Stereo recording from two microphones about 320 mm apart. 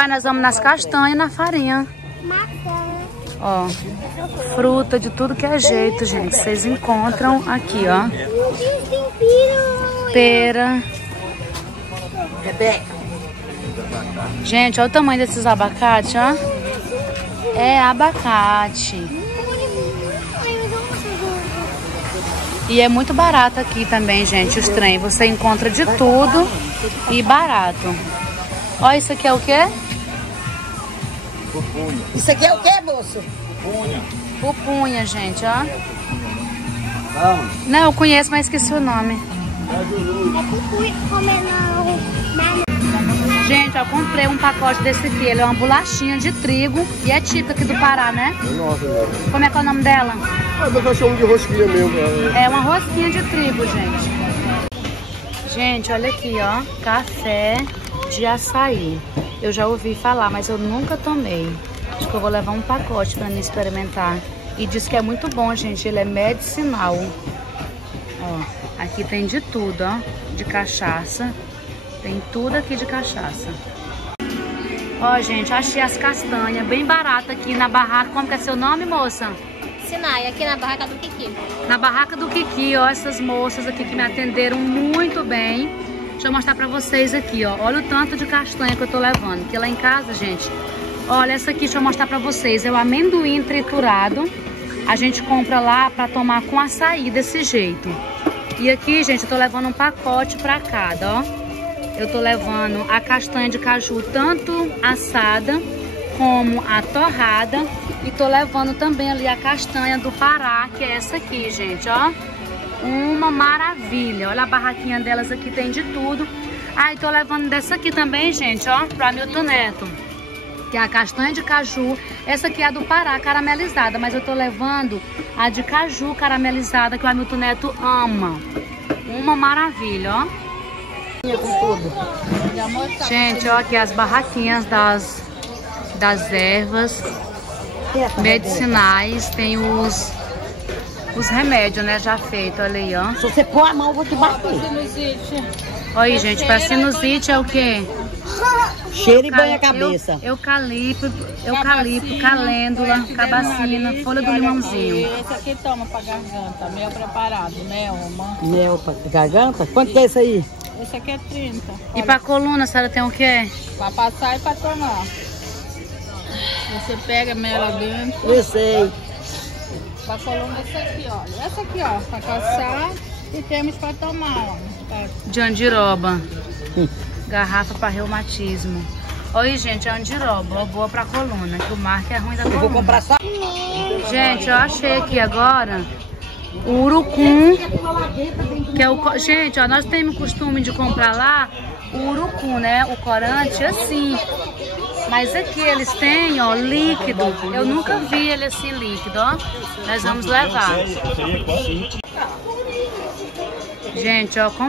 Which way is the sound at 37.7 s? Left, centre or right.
Centre.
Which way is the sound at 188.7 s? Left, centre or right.
Centre.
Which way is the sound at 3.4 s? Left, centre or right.
Centre.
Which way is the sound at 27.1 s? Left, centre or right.
Centre.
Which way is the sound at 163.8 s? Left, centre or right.
Centre.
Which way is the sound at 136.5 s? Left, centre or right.
Centre.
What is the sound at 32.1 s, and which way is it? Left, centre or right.
Speech, centre.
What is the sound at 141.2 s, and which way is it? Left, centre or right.
Speech, centre.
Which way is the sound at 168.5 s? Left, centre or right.
Centre.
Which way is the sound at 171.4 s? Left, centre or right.
Centre.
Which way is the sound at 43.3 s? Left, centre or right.
Centre.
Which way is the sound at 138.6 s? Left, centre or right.
Centre.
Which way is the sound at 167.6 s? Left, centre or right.
Centre.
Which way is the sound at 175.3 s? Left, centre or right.
Centre.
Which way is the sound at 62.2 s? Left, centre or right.
Centre.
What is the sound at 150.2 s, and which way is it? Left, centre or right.
Speech, centre.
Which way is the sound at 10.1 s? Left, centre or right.
Centre.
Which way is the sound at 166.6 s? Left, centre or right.
Centre.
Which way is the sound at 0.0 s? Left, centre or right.
Centre.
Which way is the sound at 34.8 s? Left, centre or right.
Centre.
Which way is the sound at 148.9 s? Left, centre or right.
Centre.